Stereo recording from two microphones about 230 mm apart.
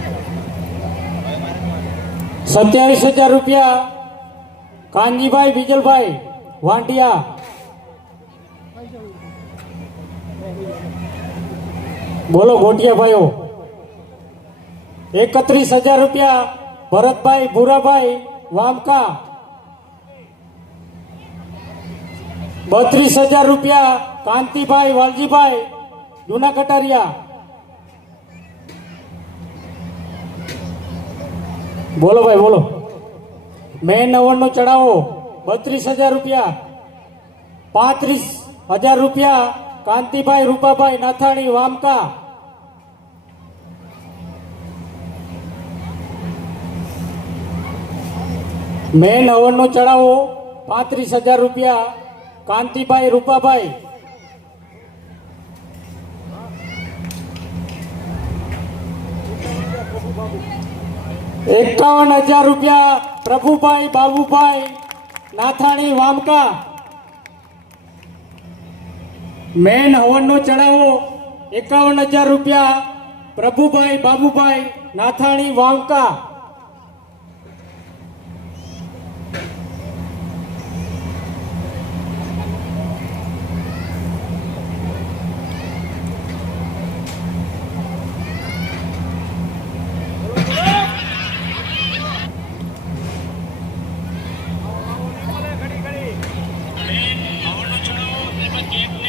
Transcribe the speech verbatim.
સત્યાવીસ હજાર રૂપિયા કાનજીભાઈ બીજલભાઈ વાંટિયા. બોલો ગોટિયા ભાઈઓ. એકત્રીસ હજાર રૂપિયા ભરતભાઈ ભૂરાભાઈ વામકા. બત્રીસ હજાર રૂપિયા કાંતિભાઈ વાલજીભાઈ જૂના કટારિયા. બોલો ભાઈ બોલો. મેં નવ્વાણું ચડાવો બત્રીસ હજાર રૂપિયા. પાંત્રીસ હજાર રૂપિયા કાંતિભાઈ રૂપાભાઈ નાથાણી વામકા. મેં નવ્વાણું ચડાવો પાંત્રીસ હજાર રૂપિયા કાંતિભાઈ રૂપાભાઈ. એકાવન હજાર રૂપિયા પ્રભુભાઈ બાબુભાઈ નાથાણી વામકા. મેન હવનનો ચડાવો એકાવન હજાર રૂપિયા પ્રભુભાઈ બાબુભાઈ નાથાણી વામકા.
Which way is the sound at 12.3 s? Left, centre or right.
Right.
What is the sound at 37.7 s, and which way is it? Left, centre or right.
A man's voice, right.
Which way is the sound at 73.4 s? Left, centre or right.
Right.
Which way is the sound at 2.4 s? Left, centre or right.
Right.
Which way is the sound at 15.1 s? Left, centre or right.
Right.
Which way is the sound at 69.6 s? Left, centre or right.
Right.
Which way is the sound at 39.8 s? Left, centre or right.
Right.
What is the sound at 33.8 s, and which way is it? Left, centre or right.
A man's voice, right.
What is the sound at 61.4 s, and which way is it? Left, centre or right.
A man's voice, right.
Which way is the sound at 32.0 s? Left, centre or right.
Right.